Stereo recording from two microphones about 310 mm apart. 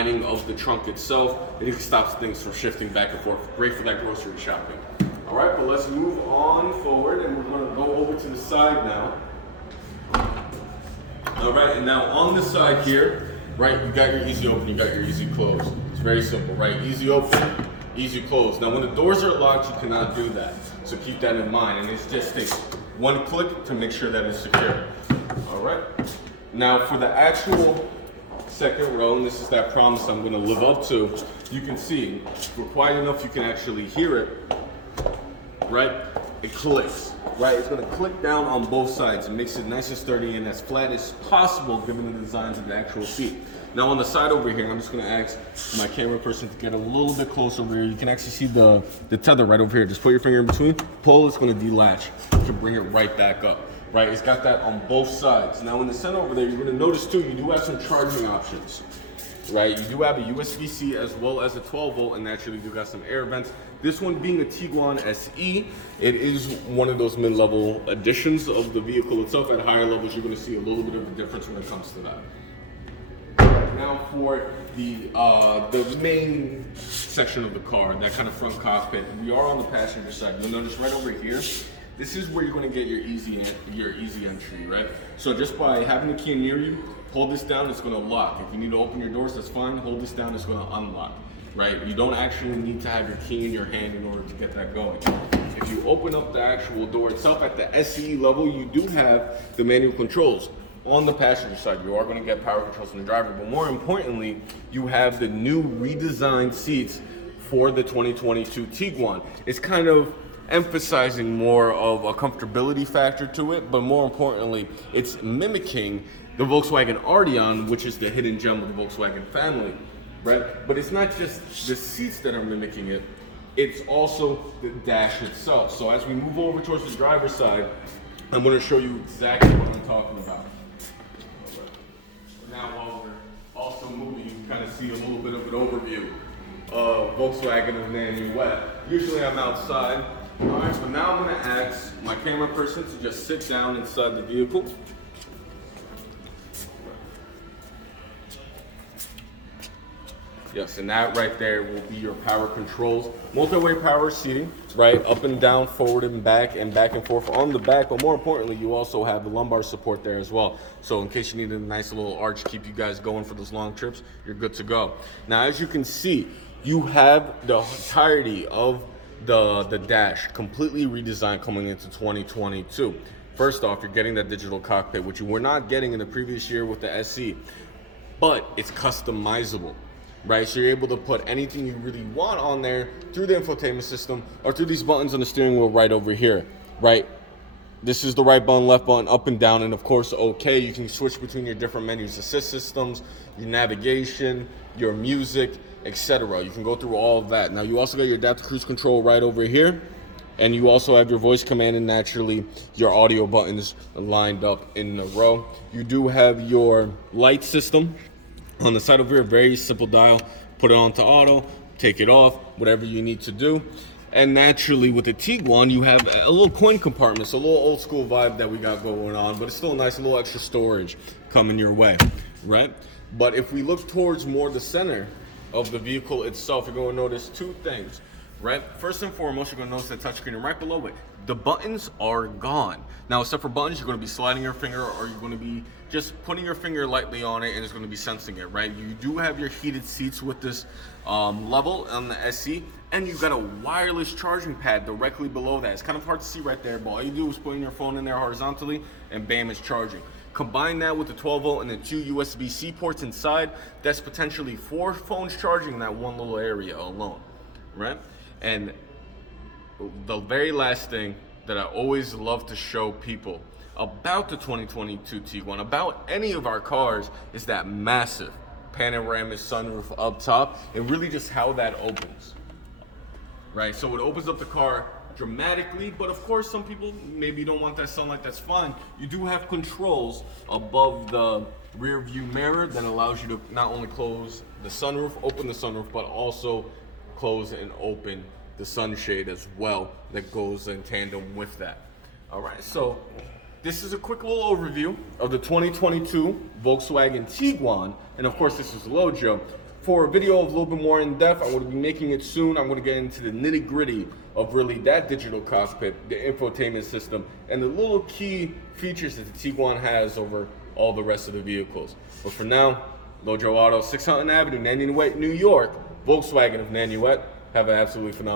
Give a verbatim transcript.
of the trunk itself. It even stops things from shifting back and forth. Great for that grocery shopping. All right, but let's move on forward, and we're going to go over to the side now. All right, and now on the side here, right, you got your easy open, you got your easy close. It's very simple, right? Easy open, easy close. Now when the doors are locked, you cannot do that. So keep that in mind, and it's just a one click to make sure that it's secure. All right. Now for the actual second row, and this is that promise I'm going to live up to, you can see, for quiet enough you can actually hear it, right? It clicks, right? It's going to click down on both sides. It makes it nice and sturdy and as flat as possible given the designs of the actual seat. Now on the side over here, I'm just going to ask my camera person to get a little bit closer over here. You can actually see the, the tether right over here. Just put your finger in between, pull, it's going to delatch. You can bring it right back up. Right, it's got that on both sides. Now in the center over there, you're gonna notice too, you do have some charging options. Right, you do have a U S B C as well as a twelve volt, and naturally you do got some air vents. This one being a Tiguan S E, it is one of those mid-level additions of the vehicle itself. At higher levels, you're gonna see a little bit of a difference when it comes to that. Now for the, uh, the main section of the car, that kind of front cockpit, we are on the passenger side. You'll notice right over here, this is where you're going to get your easy your easy entry, right? So just by having the key near you, hold this down, it's going to lock. If you need to open your doors, that's fine. Hold this down, it's going to unlock, right? You don't actually need to have your key in your hand in order to get that going. If you open up the actual door itself at the S E level, you do have the manual controls. On the passenger side, you are going to get power controls from the driver, but more importantly, you have the new redesigned seats for the twenty twenty-two Tiguan. It's kind of emphasizing more of a comfortability factor to it, but more importantly, it's mimicking the Volkswagen Arteon, which is the hidden gem of the Volkswagen family, right? But it's not just the seats that are mimicking it, it's also the dash itself. So as we move over towards the driver's side, I'm going to show you exactly what I'm talking about. Now while we're also moving, you can kind of see a little bit of an overview of Volkswagen and Nanny Wet. Usually I'm outside. All right, so now I'm going to ask my camera person to just sit down inside the vehicle. Yes, and that right there will be your power controls. Multi-way power seating, right? Up and down, forward and back, and back and forth on the back. But more importantly, you also have the lumbar support there as well. So in case you need a nice little arch, keep you guys going for those long trips, you're good to go. Now, as you can see, you have the entirety of the the dash completely redesigned coming into twenty twenty-two. First off, you're getting that digital cockpit, which you were not getting in the previous year with the S E. but it's customizable, right? So you're able to put anything you really want on there through the infotainment system or through these buttons on the steering wheel right over here, right? This is the right button, left button, up and down, and of course, okay, you can switch between your different menus, assist systems, your navigation, your music, et cetera. You can go through all of that. Now, you also got your adaptive cruise control right over here, and you also have your voice command and naturally your audio buttons lined up in a row. You do have your light system on the side over here, very simple dial. Put it onto auto, take it off, whatever you need to do. And naturally with the Tiguan, you have a little coin compartment, so a little old school vibe that we got going on, but it's still nice, a little extra storage coming your way, right? But if we look towards more the center of the vehicle itself, you're going to notice two things, right? First and foremost, you're going to notice the touchscreen, and right below it, the buttons are gone. Now, except for buttons, you're going to be sliding your finger, or you're going to be just putting your finger lightly on it, and it's going to be sensing it, right? You do have your heated seats with this um, level on the S E, and you've got a wireless charging pad directly below that. It's kind of hard to see right there, but all you do is put your phone in there horizontally, and bam, it's charging. Combine that with the twelve volt and the two U S B C ports inside, that's potentially four phones charging in that one little area alone, right? And the very last thing that I always love to show people about the twenty twenty-two Tiguan, about any of our cars, is that massive panoramic sunroof up top, and really just how that opens, right? So it opens up the car dramatically, but of course some people maybe don't want that sunlight, that's fine. You do have controls above the rear view mirror that allows you to not only close the sunroof, open the sunroof, but also close and open the sunshade as well, that goes in tandem with that. All right, so this is a quick little overview of the twenty twenty-two Volkswagen Tiguan, and of course this is Lojo. For a video of a little bit more in depth, I'm going to be making it soon. I'm going to get into the nitty gritty of really that digital cockpit, the infotainment system, and the little key features that the Tiguan has over all the rest of the vehicles. But for now, Lojo Auto, six hundredth Avenue, Nanuet, New York, Volkswagen of Nanuet. Have an absolutely phenomenal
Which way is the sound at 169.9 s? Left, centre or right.
Left.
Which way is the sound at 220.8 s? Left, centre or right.
Left.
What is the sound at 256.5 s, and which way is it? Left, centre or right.
A man's voice, centre.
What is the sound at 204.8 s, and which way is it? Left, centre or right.
A man's voice, left.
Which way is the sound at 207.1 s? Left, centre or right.
Left.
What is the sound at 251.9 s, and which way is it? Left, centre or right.
A man's voice, centre.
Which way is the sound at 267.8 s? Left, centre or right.
Centre.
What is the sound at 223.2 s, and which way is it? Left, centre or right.
Speech, centre.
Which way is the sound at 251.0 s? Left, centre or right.
Centre.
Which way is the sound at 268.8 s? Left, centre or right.
Centre.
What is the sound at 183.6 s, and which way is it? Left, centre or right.
A man's voice, centre.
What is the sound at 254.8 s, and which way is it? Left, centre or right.
A man's voice, centre.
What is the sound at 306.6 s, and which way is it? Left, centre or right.
A man's voice, centre.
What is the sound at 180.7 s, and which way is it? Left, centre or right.
Speech, left.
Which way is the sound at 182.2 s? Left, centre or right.
Left.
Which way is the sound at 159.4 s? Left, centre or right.
Left.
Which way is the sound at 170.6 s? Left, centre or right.
Centre.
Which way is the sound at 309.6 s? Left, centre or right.
Left.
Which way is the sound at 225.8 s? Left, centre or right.
Centre.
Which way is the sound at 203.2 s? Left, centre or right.
Left.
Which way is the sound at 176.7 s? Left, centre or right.
Left.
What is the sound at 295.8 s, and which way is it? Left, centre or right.
A man's voice, left.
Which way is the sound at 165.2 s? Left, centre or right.
Centre.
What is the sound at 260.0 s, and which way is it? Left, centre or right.
A man's voice, centre.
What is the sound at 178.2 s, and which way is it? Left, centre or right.
Speech, left.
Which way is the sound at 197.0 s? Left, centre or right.
Centre.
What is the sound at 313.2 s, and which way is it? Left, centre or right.
A man's voice, centre.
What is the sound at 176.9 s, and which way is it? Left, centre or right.
Speech, centre.